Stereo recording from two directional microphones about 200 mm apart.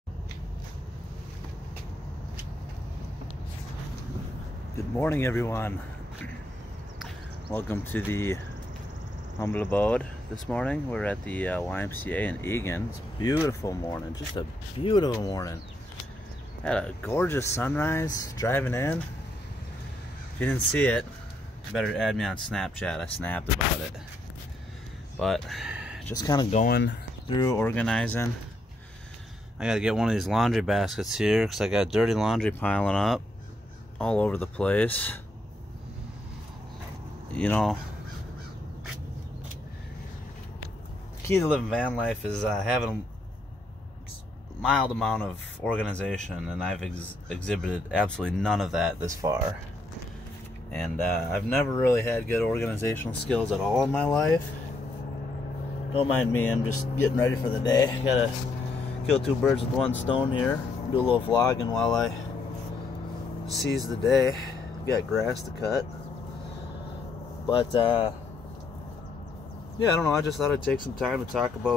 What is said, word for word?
Good morning, everyone. Welcome to the humble abode this morning. We're at the uh, Y M C A in Egan. It's a beautiful morning, just a beautiful morning. Had a gorgeous sunrise driving in. If you didn't see it, you better add me on Snapchat. I snapped about it. But just kind of going through, organizing. I gotta get one of these laundry baskets here because I got dirty laundry piling up all over the place. You know, key to living van life is uh, having a mild amount of organization, and I've ex exhibited absolutely none of that this far. And uh, I've never really had good organizational skills at all in my life. Don't mind me, I'm just getting ready for the day. Gotta kill two birds with one stone here. Do a little vlogging while I seize the day. Got grass to cut. But, uh, yeah, I don't know, I just thought I'd take some time to talk about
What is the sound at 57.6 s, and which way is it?
Speech, 20° left (ahead or behind).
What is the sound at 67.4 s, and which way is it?
Speech, 25° left (ahead or behind).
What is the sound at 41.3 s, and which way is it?
Speech, 10° left (ahead or behind).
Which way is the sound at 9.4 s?
10° left (ahead or behind).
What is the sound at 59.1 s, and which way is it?
Speech, centre (ahead or behind).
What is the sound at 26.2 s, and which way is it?
Speech, 20° left (ahead or behind).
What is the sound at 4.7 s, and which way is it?
Speech, 10° left (ahead or behind).